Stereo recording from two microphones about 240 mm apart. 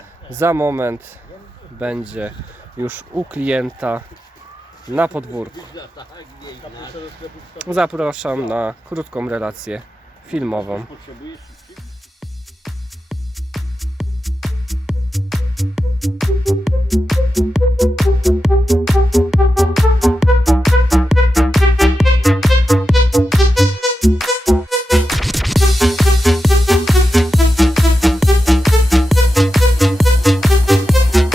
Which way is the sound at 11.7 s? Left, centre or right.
Centre.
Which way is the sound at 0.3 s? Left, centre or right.
Centre.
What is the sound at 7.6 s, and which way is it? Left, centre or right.
Speech, centre.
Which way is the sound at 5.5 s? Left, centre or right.
Centre.